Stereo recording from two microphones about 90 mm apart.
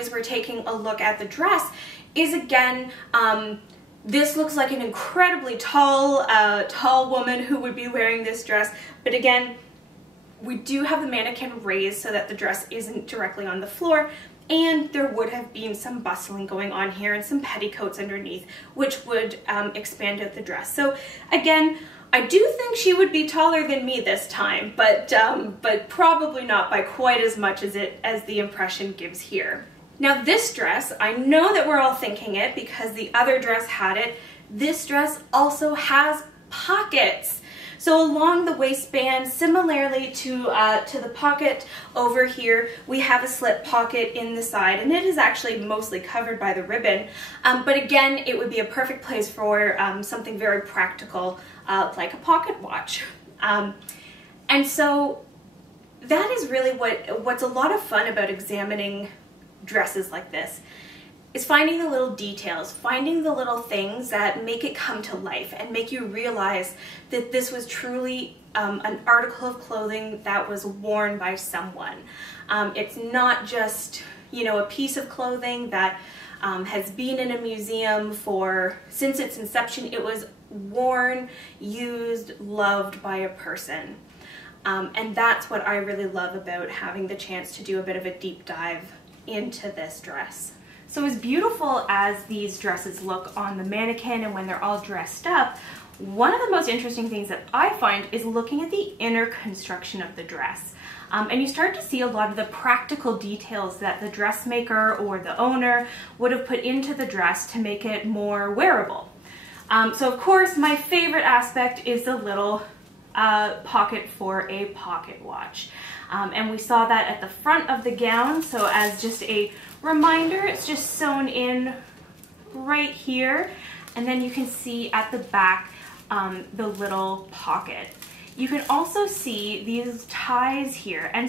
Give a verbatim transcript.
As we're taking a look at the dress is again, um, this looks like an incredibly tall, uh, tall woman who would be wearing this dress, but again, we do have the mannequin raised so that the dress isn't directly on the floor, and there would have been some bustling going on here and some petticoats underneath, which would um, expand out the dress. So again, I do think she would be taller than me this time, but um, but probably not by quite as much as it as the impression gives here. Now this dress, I know that we're all thinking it because the other dress had it. This dress also has pockets. So along the waistband, similarly to, uh, to the pocket over here, we have a slip pocket in the side, and it is actually mostly covered by the ribbon. Um, but again, it would be a perfect place for um, something very practical, uh, like a pocket watch. Um, and so that is really what what's a lot of fun about examining dresses like this, is finding the little details, finding the little things that make it come to life and make you realize that this was truly um, an article of clothing that was worn by someone. Um, it's not just, you know, a piece of clothing that um, has been in a museum for, since its inception. It was worn, used, loved by a person. Um, and that's what I really love about having the chance to do a bit of a deep dive into this dress. So as beautiful as these dresses look on the mannequin and when they're all dressed up, one of the most interesting things that I find is looking at the inner construction of the dress. Um, and you start to see a lot of the practical details that the dressmaker or the owner would have put into the dress to make it more wearable. Um, so of course, my favorite aspect is the little uh, pocket for a pocket watch. Um, and we saw that at the front of the gown, so as just a reminder, it's just sewn in right here, and then you can see at the back um, the little pocket. You can also see these ties here, and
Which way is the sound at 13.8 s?
35° right (ahead or behind).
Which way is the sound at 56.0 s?
Centre (ahead or behind).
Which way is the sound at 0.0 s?
Centre (ahead or behind).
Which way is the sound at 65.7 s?
Centre (ahead or behind).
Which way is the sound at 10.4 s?
Centre (ahead or behind).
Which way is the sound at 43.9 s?
Centre (ahead or behind).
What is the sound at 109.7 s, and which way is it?
A woman's voice, 15° right (ahead or behind).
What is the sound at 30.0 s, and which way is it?
A woman's voice, centre (ahead or behind).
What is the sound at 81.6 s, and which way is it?
A woman's voice, centre (ahead or behind).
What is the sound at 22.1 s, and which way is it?
A woman's voice, centre (ahead or behind).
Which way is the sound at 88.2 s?
Centre (ahead or behind).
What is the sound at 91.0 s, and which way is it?
A woman's voice, 15° right (ahead or behind).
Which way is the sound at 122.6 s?
15° right (ahead or behind).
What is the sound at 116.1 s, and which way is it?
A woman's voice, 15° right (ahead or behind).